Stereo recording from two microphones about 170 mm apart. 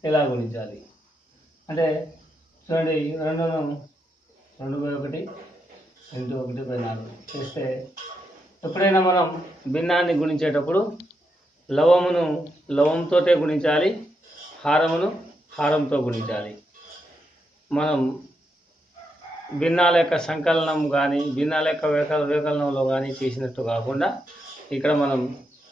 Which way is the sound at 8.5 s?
20° left (ahead or behind).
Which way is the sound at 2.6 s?
20° left (ahead or behind).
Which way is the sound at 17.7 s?
5° left (ahead or behind).